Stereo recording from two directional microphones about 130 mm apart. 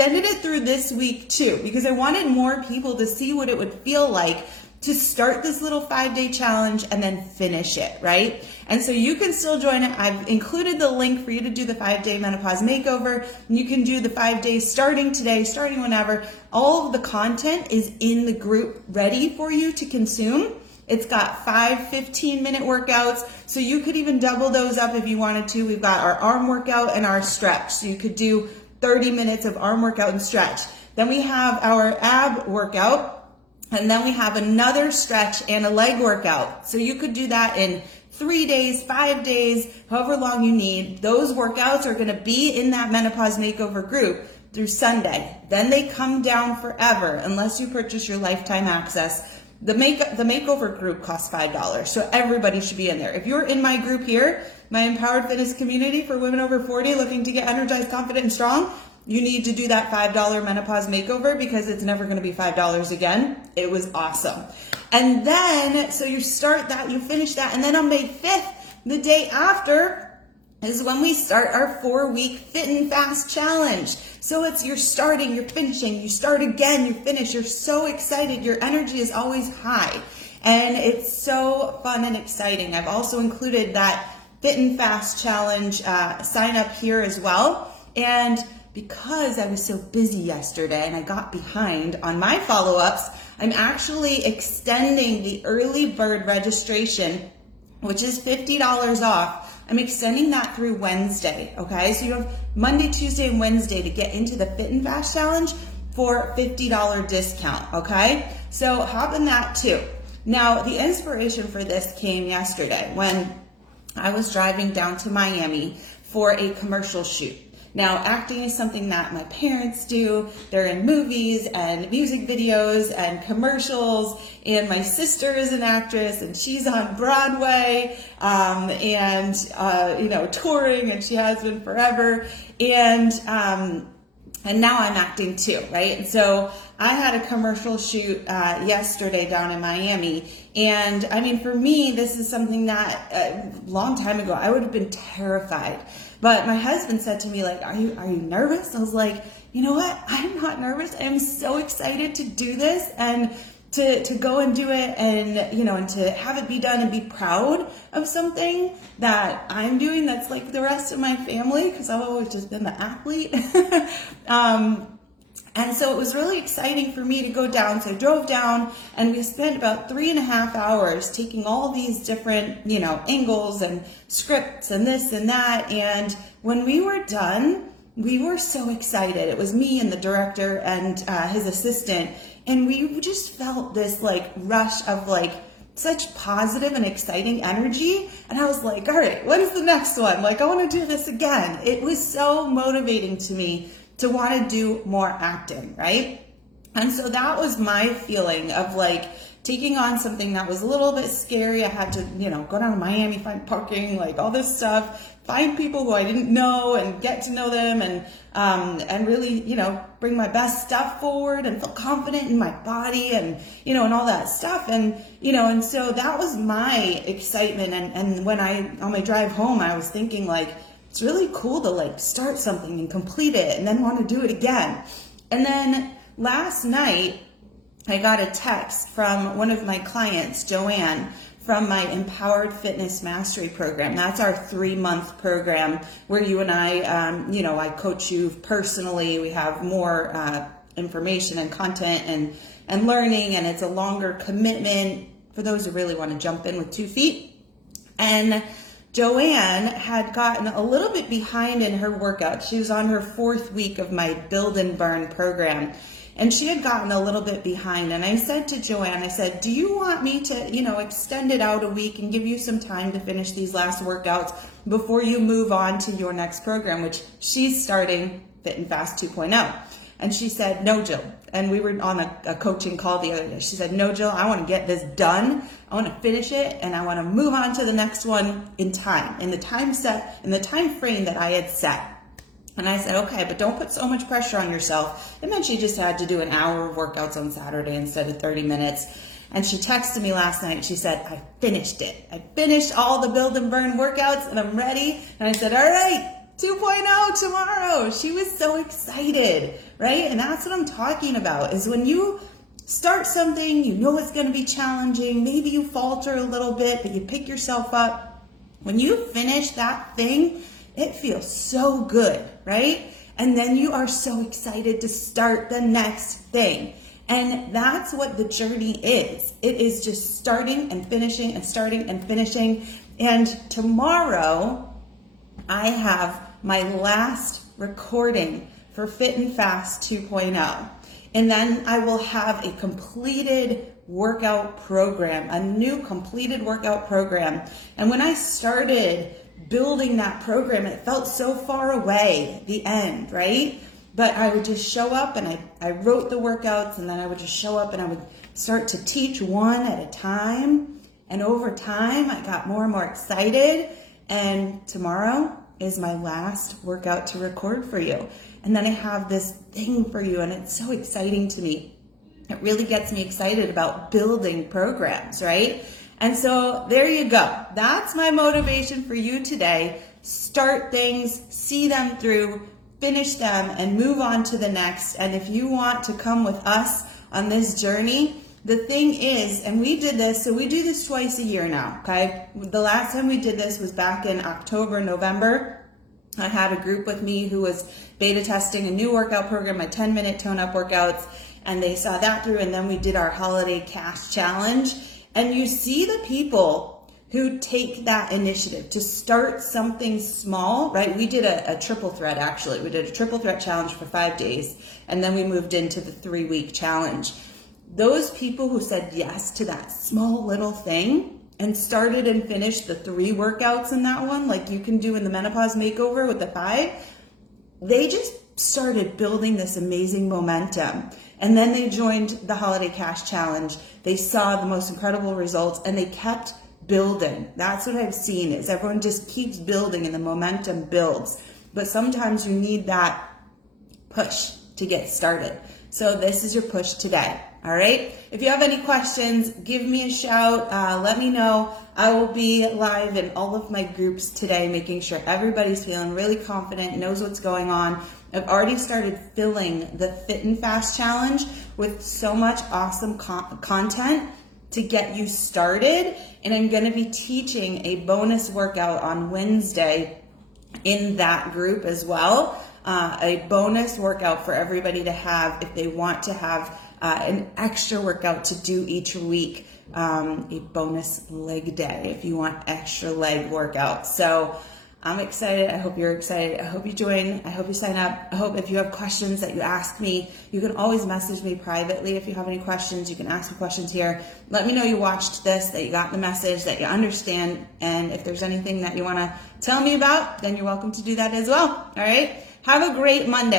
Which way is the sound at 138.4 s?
35° left (ahead or behind).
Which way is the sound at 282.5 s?
20° left (ahead or behind).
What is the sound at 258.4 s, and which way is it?
A woman's voice, 20° left (ahead or behind).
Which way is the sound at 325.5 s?
20° left (ahead or behind).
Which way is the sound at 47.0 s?
20° left (ahead or behind).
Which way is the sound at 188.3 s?
20° left (ahead or behind).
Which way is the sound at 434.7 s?
20° left (ahead or behind).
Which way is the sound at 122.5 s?
25° left (ahead or behind).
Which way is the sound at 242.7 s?
20° left (ahead or behind).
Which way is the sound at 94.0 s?
20° left (ahead or behind).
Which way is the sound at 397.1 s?
20° left (ahead or behind).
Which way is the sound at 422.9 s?
20° left (ahead or behind).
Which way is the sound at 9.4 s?
20° left (ahead or behind).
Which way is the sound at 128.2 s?
20° left (ahead or behind).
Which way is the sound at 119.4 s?
25° left (ahead or behind).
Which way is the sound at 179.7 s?
25° left (ahead or behind).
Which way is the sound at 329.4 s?
20° left (ahead or behind).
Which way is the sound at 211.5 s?
25° left (ahead or behind).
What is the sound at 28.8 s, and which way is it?
A man's voice, 20° left (ahead or behind).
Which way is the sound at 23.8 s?
25° left (ahead or behind).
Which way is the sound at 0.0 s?
25° left (ahead or behind).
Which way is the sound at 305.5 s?
20° left (ahead or behind).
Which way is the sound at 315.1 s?
25° left (ahead or behind).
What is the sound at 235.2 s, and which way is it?
A woman's voice, 20° left (ahead or behind).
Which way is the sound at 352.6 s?
25° left (ahead or behind).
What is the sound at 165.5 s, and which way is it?
A woman's voice, 20° left (ahead or behind).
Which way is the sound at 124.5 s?
25° left (ahead or behind).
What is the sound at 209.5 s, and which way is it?
A woman's voice, 25° left (ahead or behind).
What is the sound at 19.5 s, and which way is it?
A woman's voice, 20° left (ahead or behind).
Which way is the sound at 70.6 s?
25° left (ahead or behind).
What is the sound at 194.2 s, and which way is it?
A woman's voice, 20° left (ahead or behind).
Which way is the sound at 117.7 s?
20° left (ahead or behind).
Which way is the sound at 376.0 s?
25° left (ahead or behind).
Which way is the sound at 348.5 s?
25° left (ahead or behind).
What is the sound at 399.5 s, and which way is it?
A woman's voice, 25° left (ahead or behind).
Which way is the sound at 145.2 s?
20° left (ahead or behind).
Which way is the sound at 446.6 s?
20° left (ahead or behind).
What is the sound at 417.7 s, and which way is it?
A woman's voice, 20° left (ahead or behind).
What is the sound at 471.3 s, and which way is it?
A woman's voice, 20° left (ahead or behind).